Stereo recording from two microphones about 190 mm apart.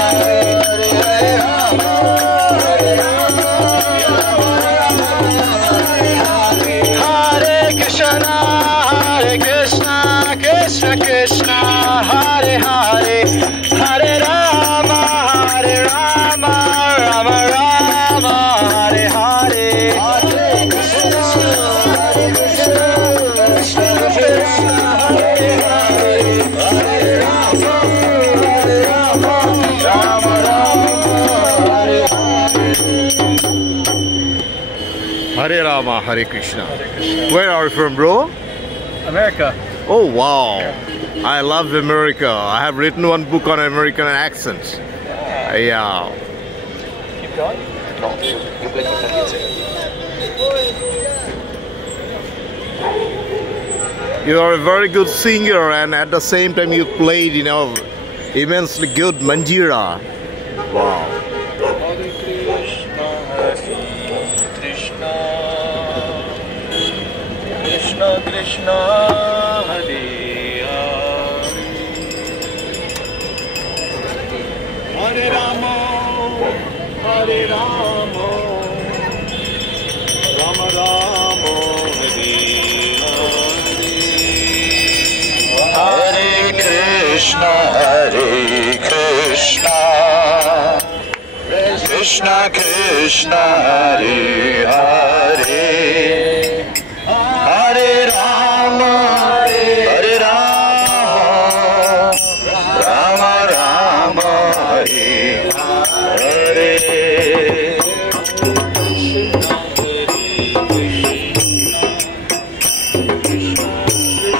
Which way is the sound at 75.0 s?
35° left (ahead or behind).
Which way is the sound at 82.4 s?
30° left (ahead or behind).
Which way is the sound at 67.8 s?
10° left (ahead or behind).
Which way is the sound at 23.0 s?
15° left (ahead or behind).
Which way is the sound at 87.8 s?
15° right (ahead or behind).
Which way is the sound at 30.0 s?
15° left (ahead or behind).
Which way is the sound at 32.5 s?
25° left (ahead or behind).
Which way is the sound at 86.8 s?
45° right (ahead or behind).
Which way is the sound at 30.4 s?
35° left (ahead or behind).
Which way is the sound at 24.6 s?
45° right (ahead or behind).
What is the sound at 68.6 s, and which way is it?
Music, 5° left (ahead or behind).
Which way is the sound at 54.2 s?
10° right (ahead or behind).